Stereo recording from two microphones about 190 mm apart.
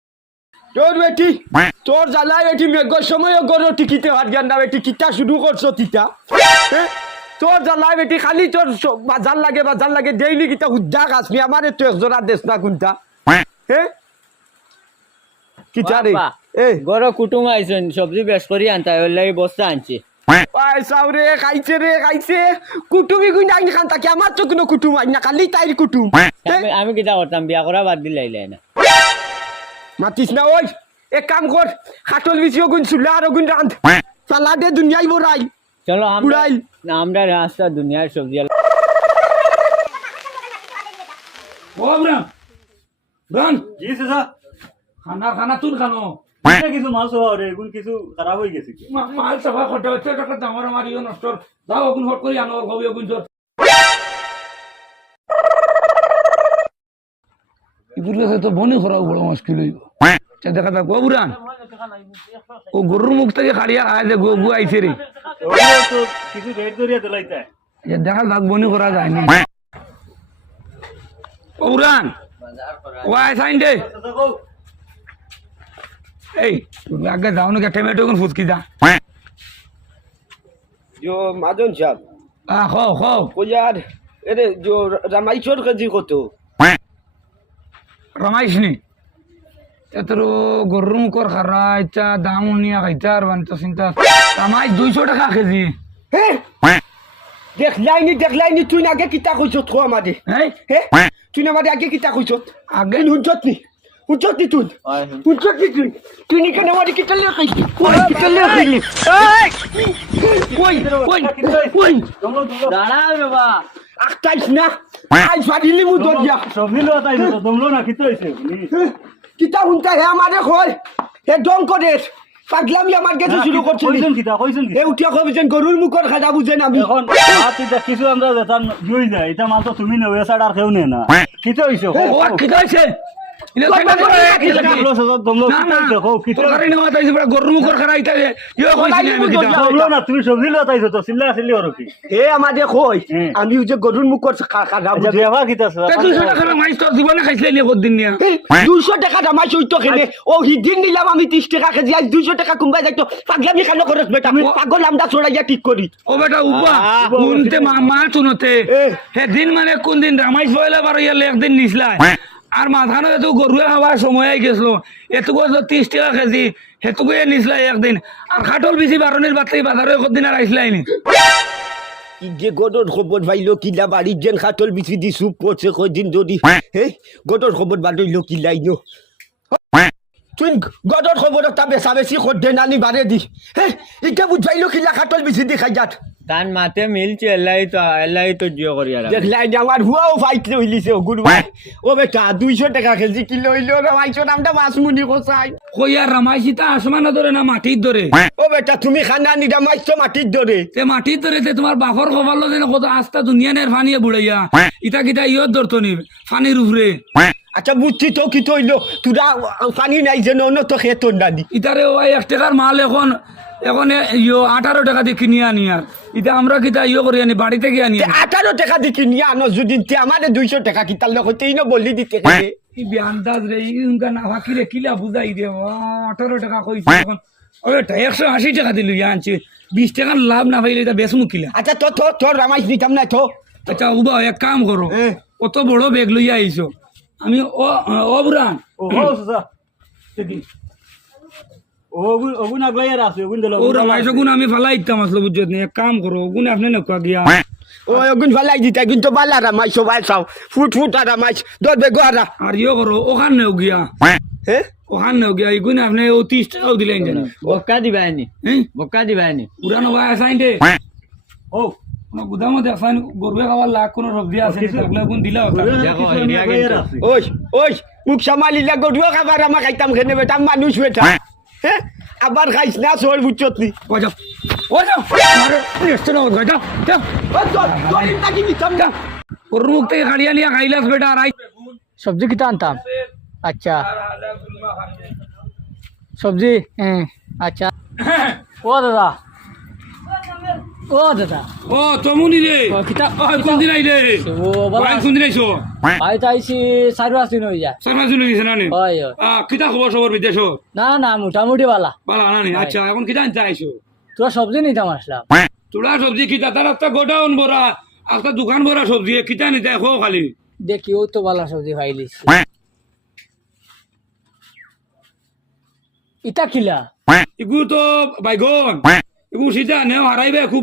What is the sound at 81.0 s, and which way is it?
A man's voice, 50° right (ahead or behind).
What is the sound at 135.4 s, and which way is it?
A man's voice, 55° right (ahead or behind).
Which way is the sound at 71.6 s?
70° right (ahead or behind).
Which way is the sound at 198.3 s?
55° right (ahead or behind).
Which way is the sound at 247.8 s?
75° right (ahead or behind).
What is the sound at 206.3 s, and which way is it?
Speech, 65° right (ahead or behind).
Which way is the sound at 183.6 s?
60° right (ahead or behind).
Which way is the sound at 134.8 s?
35° right (ahead or behind).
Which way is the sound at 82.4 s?
65° right (ahead or behind).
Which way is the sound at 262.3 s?
50° right (ahead or behind).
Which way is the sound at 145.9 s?
60° right (ahead or behind).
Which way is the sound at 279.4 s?
60° right (ahead or behind).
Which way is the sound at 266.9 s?
40° right (ahead or behind).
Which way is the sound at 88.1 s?
70° right (ahead or behind).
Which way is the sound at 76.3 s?
80° right.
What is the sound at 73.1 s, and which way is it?
Speech, 75° right (ahead or behind).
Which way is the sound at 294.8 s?
60° right (ahead or behind).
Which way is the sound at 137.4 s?
60° right (ahead or behind).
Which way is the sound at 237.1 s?
45° right (ahead or behind).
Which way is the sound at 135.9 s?
35° right (ahead or behind).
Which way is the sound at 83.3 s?
50° right (ahead or behind).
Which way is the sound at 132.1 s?
60° right (ahead or behind).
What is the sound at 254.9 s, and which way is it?
A man's voice, 60° right (ahead or behind).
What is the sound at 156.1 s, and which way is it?
A man's voice, 65° right (ahead or behind).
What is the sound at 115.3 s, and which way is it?
Speech, 25° right (ahead or behind).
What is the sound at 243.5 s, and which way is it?
A man's voice, 65° right (ahead or behind).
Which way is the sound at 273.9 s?
65° right (ahead or behind).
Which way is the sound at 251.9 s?
50° right (ahead or behind).